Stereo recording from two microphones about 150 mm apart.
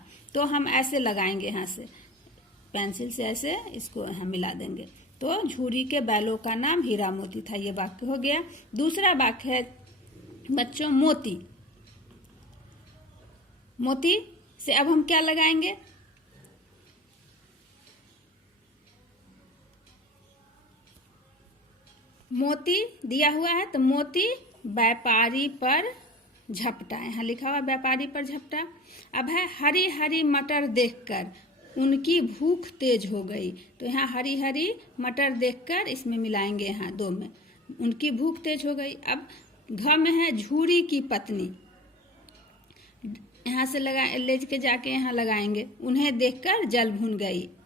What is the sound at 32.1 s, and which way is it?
A woman's voice, 90° left.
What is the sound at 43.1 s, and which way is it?
A woman's voice, 90° left.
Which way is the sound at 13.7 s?
60° left (ahead or behind).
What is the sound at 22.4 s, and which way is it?
A woman's voice, 85° left.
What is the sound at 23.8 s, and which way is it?
A woman's voice, 85° left.